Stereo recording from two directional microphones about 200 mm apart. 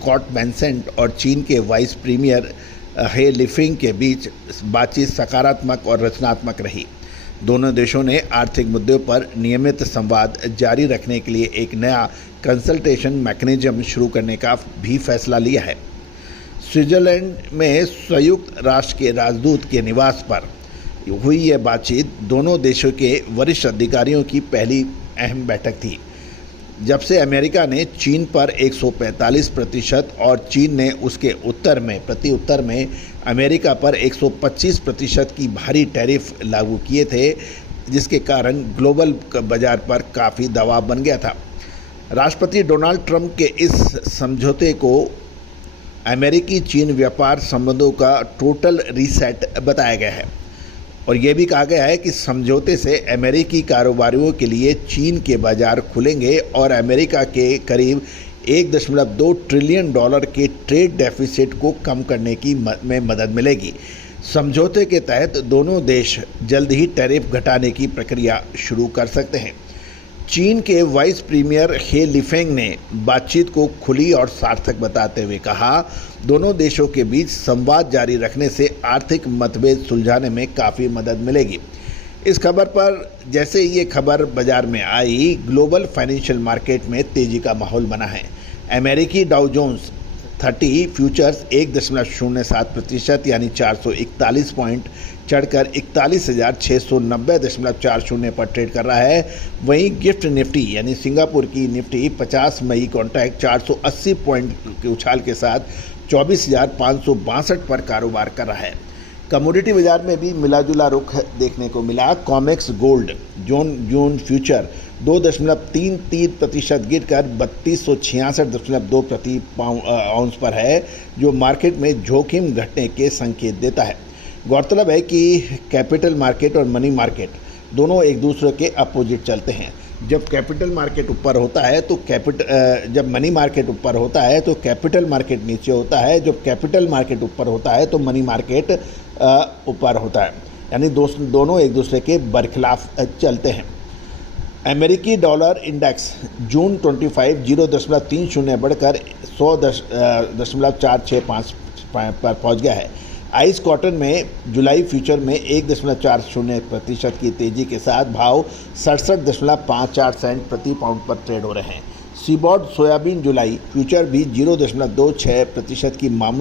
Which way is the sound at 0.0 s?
55° left (ahead or behind).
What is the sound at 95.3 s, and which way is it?
A man's voice, 45° left (ahead or behind).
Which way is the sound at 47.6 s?
50° left (ahead or behind).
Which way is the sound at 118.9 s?
35° left (ahead or behind).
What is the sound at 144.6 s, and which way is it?
A man's voice, 35° left (ahead or behind).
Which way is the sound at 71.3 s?
50° left (ahead or behind).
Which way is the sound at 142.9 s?
30° left (ahead or behind).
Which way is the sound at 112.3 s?
20° left (ahead or behind).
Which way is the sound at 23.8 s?
55° left (ahead or behind).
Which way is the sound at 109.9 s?
35° left (ahead or behind).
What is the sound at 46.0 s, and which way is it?
A man's voice, 50° left (ahead or behind).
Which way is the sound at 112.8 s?
35° left (ahead or behind).